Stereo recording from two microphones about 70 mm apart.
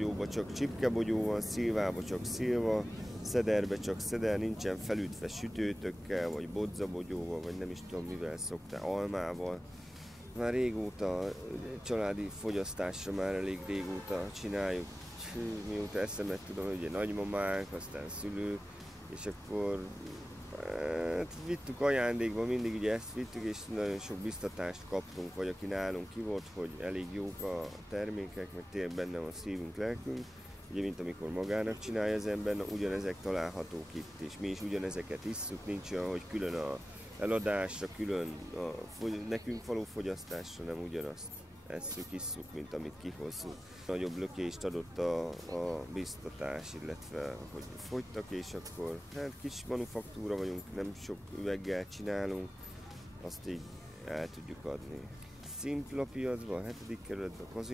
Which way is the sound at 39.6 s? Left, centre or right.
Centre.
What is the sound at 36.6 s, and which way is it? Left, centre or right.
Speech, centre.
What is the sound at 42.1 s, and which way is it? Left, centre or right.
Speech, centre.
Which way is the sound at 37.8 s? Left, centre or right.
Centre.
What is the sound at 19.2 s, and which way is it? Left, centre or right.
Speech, centre.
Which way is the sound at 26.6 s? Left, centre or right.
Centre.